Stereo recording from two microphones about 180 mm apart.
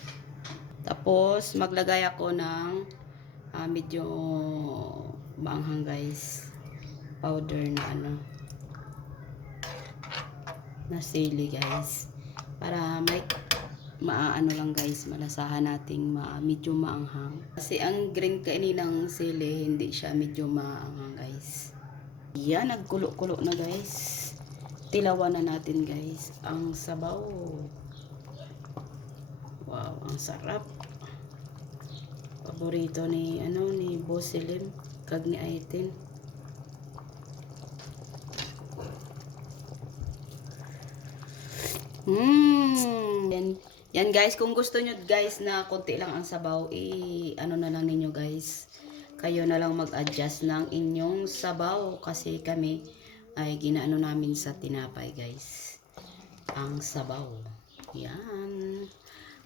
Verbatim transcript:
Tapos, maglagay ako ng uh, medyo maanghang guys. Powder na ano. Na sili guys. Para may maaano lang guys, malasahan nating ma, medyo maanghang. Kasi ang green kaninang sili, hindi siya medyo maanghang guys. Yan, nagkulo-kulo na guys. Tilawan na natin guys ang sabaw. Wow, ang sarap. Paborito ni ano ni Boss Selim kag ni Aitin. Mmm. Yan, yan guys, kung gusto nyo guys na konti lang ang sabaw, eh ano na lang ninyo guys. Kayo na lang mag-adjust ng inyong sabaw kasi kami ay ginaano namin sa tinapay guys. Ang sabaw. Yan.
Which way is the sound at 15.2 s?
35° left (ahead or behind).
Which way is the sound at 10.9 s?
75° left (ahead or behind).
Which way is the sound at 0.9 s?
45° left (ahead or behind).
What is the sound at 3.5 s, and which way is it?
Music, 70° left (ahead or behind).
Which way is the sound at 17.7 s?
65° left (ahead or behind).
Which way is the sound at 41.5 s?
50° left (ahead or behind).